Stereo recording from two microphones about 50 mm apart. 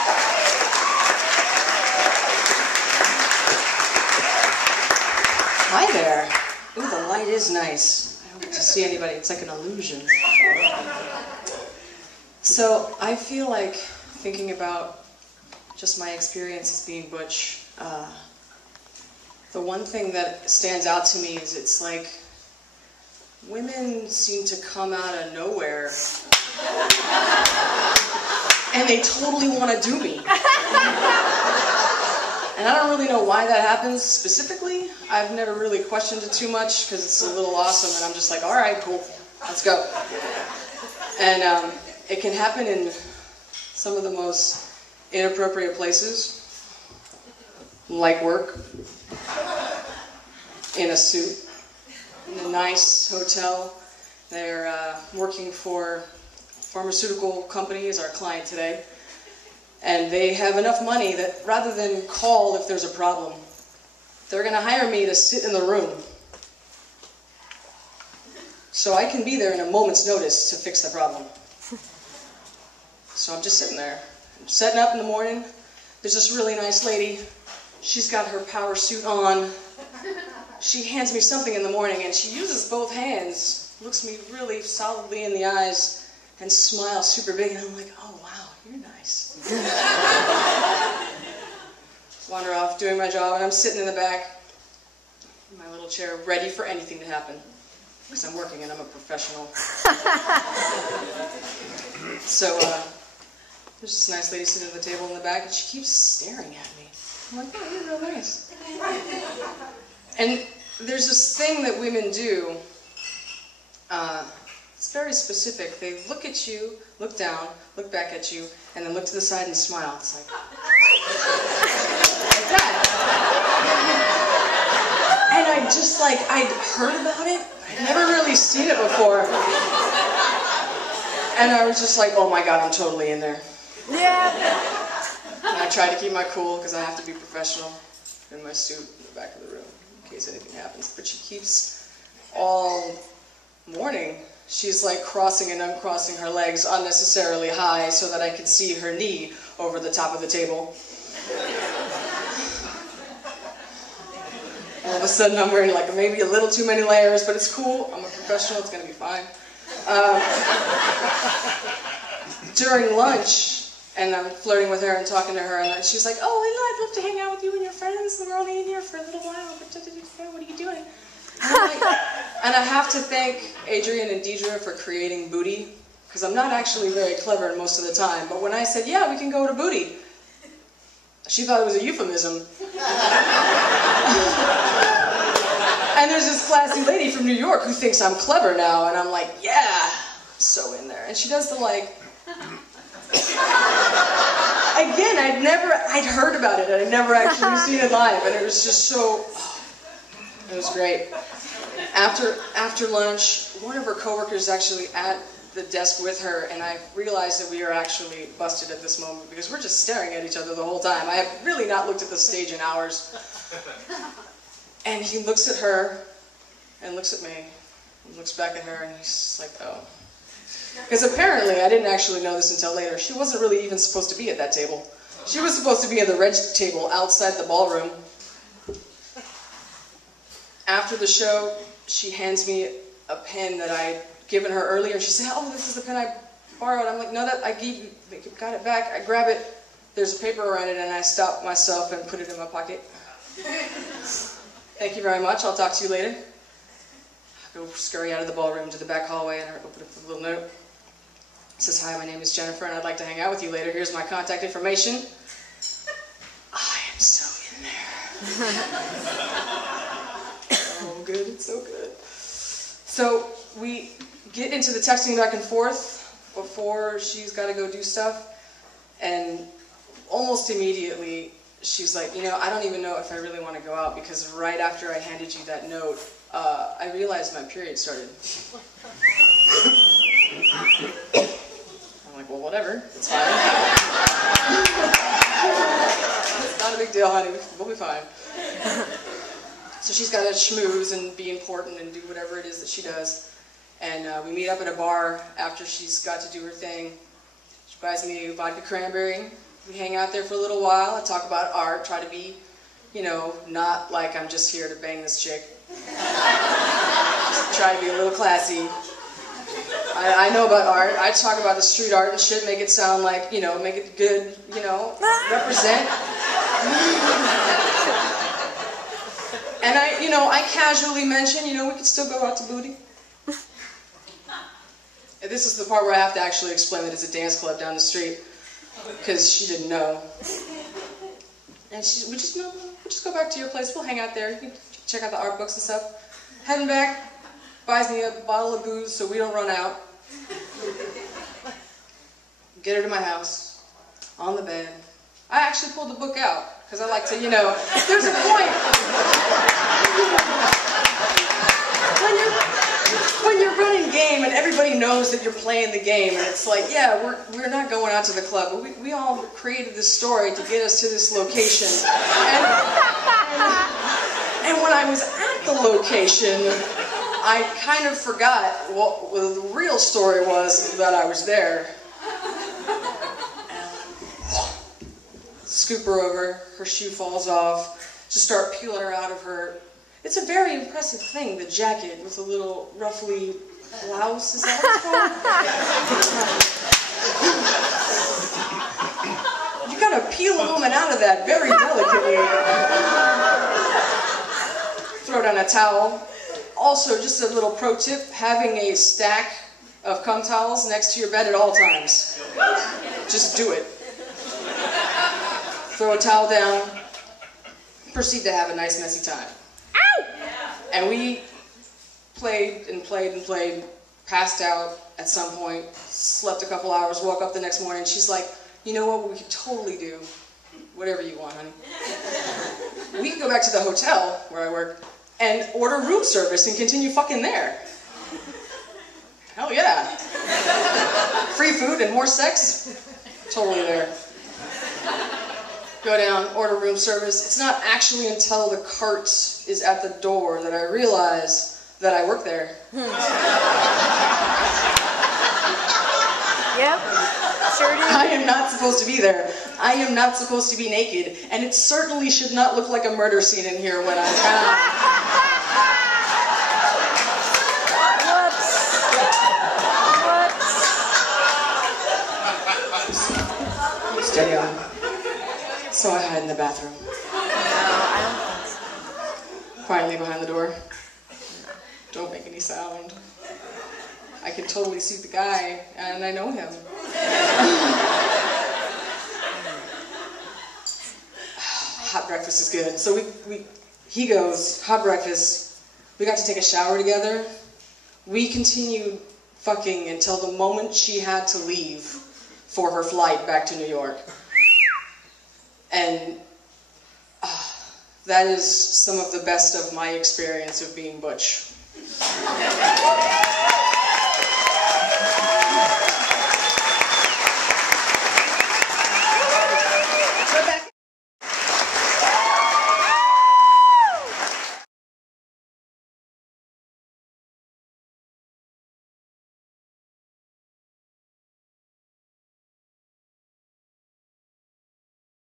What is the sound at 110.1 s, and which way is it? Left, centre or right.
A woman's voice, centre.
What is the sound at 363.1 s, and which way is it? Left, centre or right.
Speech, right.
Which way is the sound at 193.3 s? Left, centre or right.
Left.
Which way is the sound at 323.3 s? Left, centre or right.
Right.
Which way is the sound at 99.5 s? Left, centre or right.
Right.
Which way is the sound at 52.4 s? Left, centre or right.
Centre.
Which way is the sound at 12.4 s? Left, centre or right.
Centre.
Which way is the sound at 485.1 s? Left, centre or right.
Centre.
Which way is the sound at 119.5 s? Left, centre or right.
Centre.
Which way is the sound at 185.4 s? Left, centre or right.
Centre.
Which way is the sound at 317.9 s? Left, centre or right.
Left.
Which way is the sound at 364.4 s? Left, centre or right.
Centre.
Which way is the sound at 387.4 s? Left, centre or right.
Left.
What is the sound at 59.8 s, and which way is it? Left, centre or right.
A man's voice, centre.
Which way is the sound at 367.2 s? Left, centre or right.
Centre.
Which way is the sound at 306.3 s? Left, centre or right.
Left.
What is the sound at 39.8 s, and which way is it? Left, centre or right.
A man's voice, centre.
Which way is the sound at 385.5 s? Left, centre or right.
Centre.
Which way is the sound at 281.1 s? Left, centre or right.
Left.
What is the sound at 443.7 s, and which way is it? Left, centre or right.
Snicker, centre.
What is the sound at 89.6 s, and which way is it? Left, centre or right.
Speech, centre.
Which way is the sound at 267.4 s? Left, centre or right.
Centre.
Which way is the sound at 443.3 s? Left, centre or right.
Left.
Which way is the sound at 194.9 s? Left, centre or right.
Centre.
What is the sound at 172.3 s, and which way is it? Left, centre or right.
A woman's voice, centre.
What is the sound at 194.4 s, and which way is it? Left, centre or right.
Snicker, left.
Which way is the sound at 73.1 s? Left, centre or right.
Centre.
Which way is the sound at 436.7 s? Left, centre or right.
Centre.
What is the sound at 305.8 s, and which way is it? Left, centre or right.
Crowd, centre.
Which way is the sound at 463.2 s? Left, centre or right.
Centre.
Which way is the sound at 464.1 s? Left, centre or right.
Centre.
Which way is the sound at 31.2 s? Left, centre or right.
Left.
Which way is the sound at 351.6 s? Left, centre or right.
Left.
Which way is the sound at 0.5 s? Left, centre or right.
Left.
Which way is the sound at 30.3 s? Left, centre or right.
Right.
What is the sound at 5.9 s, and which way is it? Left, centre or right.
Speech, centre.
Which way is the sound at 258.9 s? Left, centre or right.
Centre.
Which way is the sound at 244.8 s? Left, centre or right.
Centre.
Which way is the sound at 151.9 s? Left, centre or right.
Left.